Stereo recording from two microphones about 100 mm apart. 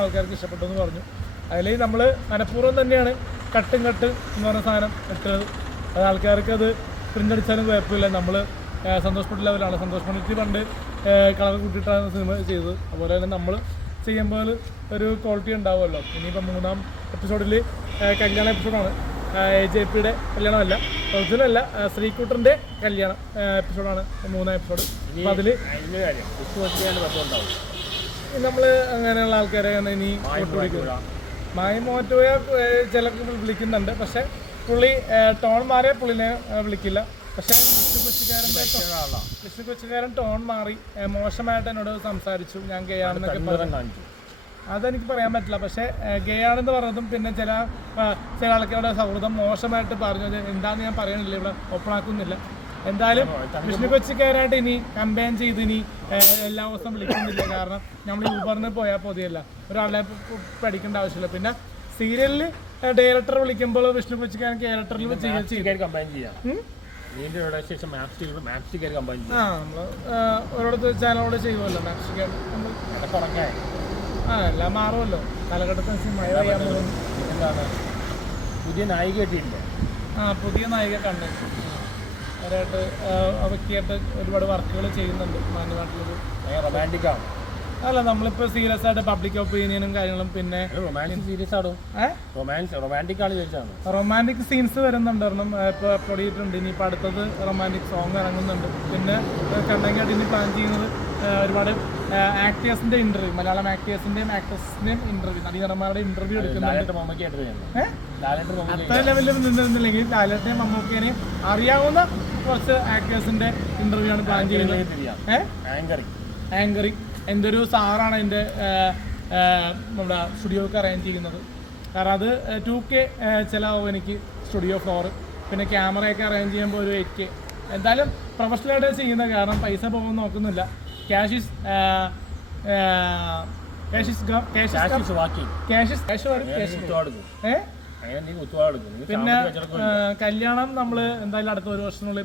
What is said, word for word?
ആൾക്കാർക്ക് ഇഷ്ടപ്പെട്ടു എന്ന് പറഞ്ഞു. അതിലേക്ക് നമ്മൾ മനഃപൂർവ്വം തന്നെയാണ് കട്ടും കട്ട് എന്ന് പറഞ്ഞ സാധനം ഇട്ടത്. അത് ആൾക്കാർക്ക് അത് പ്രിൻ്റ് അടിച്ചാലും കുഴപ്പമില്ല. നമ്മൾ സന്തോഷ് പണ്ഡിറ്റ് ലെവലാണ്. സന്തോഷ് പണ്ഡിറ്റ് പണ്ട് കളർ കൂട്ടിയിട്ടാണ് സിനിമ ചെയ്തത്. അതുപോലെ തന്നെ നമ്മൾ ചെയ്യുമ്പോൾ ഒരു ക്വാളിറ്റി ഉണ്ടാവുമല്ലോ. ഇനിയിപ്പോൾ മൂന്നാം എപ്പിസോഡിൽ കല്യാണ എപ്പിസോഡാണ്. എ ജെ പിയുടെ കല്യാണമല്ല, ഒറിജിനല്ല, ശ്രീകുട്ടൻ്റെ കല്യാണം എപ്പിസോഡാണ് മൂന്നാം എപ്പിസോഡ്. അപ്പോൾ അതിൽ നമ്മൾ അങ്ങനെയുള്ള ആൾക്കാരെ ഇനി വോട്ട് വിളിക്കുക. മായമോറ്റുക ചിലർക്ക് വിളിക്കുന്നുണ്ട്, പക്ഷേ പുള്ളി ടോൺ മാറിയ പുള്ളിനെ വിളിക്കില്ല. പക്ഷേ വിഷ്ണു കൊച്ചിക്കാരൻ്റെ വിഷ്ണു കൊച്ചിക്കാരൻ ടോൺ മാറി മോശമായിട്ട് എന്നോട് സംസാരിച്ചു. ഞാൻ ഗേ ആണെന്നൊക്കെ പറഞ്ഞു. അതെനിക്ക് പറയാൻ പറ്റില്ല. പക്ഷേ ഗേ ആണെന്ന് പറഞ്ഞതും പിന്നെ ചില ചില ആൾക്കാരുടെ സൗഹൃദം മോശമായിട്ട് പറഞ്ഞത് എന്താണെന്ന് ഞാൻ പറയണില്ല, ഇവിടെ ഓപ്പണാക്കുന്നില്ല. എന്തായാലും വിഷ്ണു കൊച്ചിക്കാരായിട്ട് ഇനി കമ്പയിൻ ചെയ്ത് ഇനി എല്ലാ ദിവസവും വിളിക്കുന്നില്ല. കാരണം നമ്മൾ യൂബറിന് പോയാൽ പൊതിയല്ല, ഒരാളെ പഠിക്കേണ്ട ആവശ്യമില്ല. പിന്നെ സീരിയലിൽ ഡയറക്ടർ വിളിക്കുമ്പോൾ വിഷ്ണു കൊച്ചിക്കാരൻ ക്യാരക്ടറിൽ ആ നമ്മൾ ഓരോടത്ത് ചാനലോട് ചെയ്യുമല്ലോ. മാപ്സ്റ്റിക്കാർ ആ എല്ലാം മാറുമല്ലോ കാലഘട്ടത്തിന്. മഴ പെയ്യാൻ പോകുന്നു. എന്താണ് പുതിയ നായിക കിട്ടിയില്ല? ആ പുതിയ നായിക കണ്ടു. അവരായിട്ട് അവയ്ക്കായിട്ട് ഒരുപാട് വർക്കുകൾ ചെയ്യുന്നുണ്ട് മാന്യമായിട്ടുള്ളത്. റൊമാൻറ്റിക്കാണ് അല്ല, നമ്മളിപ്പോൾ സീരിയസ് ആയിട്ട് പബ്ലിക് ഒപ്പീനിയനും കാര്യങ്ങളും പിന്നെ സീരിയസ് ആണോ റൊമാൻറ്റിക് ആണ് ചോദിച്ചാണ്. റൊമാൻറ്റിക് സീൻസ് വരുന്നുണ്ട്. ഒരെണ്ണം ഇപ്പോൾ അപ്ലോഡ് ചെയ്തിട്ടുണ്ട്. ഇനിയിപ്പോൾ അടുത്തത് റൊമാൻറ്റിക് സോങ് ഇറങ്ങുന്നുണ്ട്. പിന്നെ കണ്ടെങ്കിയായിട്ട് ഇനി പ്ലാൻ ചെയ്യുന്നത് ഒരുപാട് ആക്ടേഴ്സിൻ്റെ ഇൻ്റർവ്യൂ, മലയാളം ആക്ടേഴ്സിൻ്റെയും ആക്ടേഴ്സിൻ്റെയും ഇൻ്റർവ്യൂ, നടീനടന്മാരുടെ ഇൻ്റർവ്യൂ എടുക്കുന്നുണ്ട്. അത്ര ലെവലിൽ നിന്നിരുന്നില്ലെങ്കിൽ ലാലേട്ടനെയും മമ്മൂക്കേനെയും അറിയാവുന്ന കുറച്ച് ആക്ടേഴ്സിൻ്റെ ഇൻ്റർവ്യൂ ആണ് പ്ലാൻ ചെയ്യുന്നത്. ആങ്കറിങ് എൻ്റെ ഒരു സാറാണ് എൻ്റെ നമ്മുടെ സ്റ്റുഡിയോക്ക് അറേഞ്ച് ചെയ്യുന്നത്. കാരണം അത് ടു കെ ചിലവും എനിക്ക് സ്റ്റുഡിയോ ഫ്ലോർ, പിന്നെ ക്യാമറയൊക്കെ അറേഞ്ച് ചെയ്യുമ്പോൾ ഒരു എയ്റ്റ് കെ. എന്തായാലും പ്രൊഫഷണലായിട്ട് ചെയ്യുന്ന കാരണം പൈസ പോകുമെന്ന് നോക്കുന്നില്ല. Cash is cash is cash is cash വരും. ഏഹ് പിന്നെ കല്യാണം നമ്മൾ എന്തായാലും അടുത്ത ഒരു വർഷത്തിനുള്ളിൽ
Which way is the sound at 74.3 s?
55° left (ahead or behind).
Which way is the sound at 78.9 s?
55° left (ahead or behind).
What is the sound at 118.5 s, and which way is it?
Speech, 45° left (ahead or behind).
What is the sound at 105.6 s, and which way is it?
Speech, 45° left (ahead or behind).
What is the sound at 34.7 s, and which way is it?
Speech, 55° left (ahead or behind).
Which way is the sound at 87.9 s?
60° left (ahead or behind).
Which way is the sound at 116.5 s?
50° left (ahead or behind).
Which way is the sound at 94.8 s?
40° left (ahead or behind).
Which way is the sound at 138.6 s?
50° left (ahead or behind).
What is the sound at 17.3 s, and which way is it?
Speech, 45° left (ahead or behind).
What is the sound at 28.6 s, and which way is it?
Speech, 45° left (ahead or behind).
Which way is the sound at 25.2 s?
50° left (ahead or behind).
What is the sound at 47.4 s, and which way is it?
Speech, 45° left (ahead or behind).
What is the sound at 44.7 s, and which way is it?
Speech, 40° left (ahead or behind).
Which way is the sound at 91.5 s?
35° left (ahead or behind).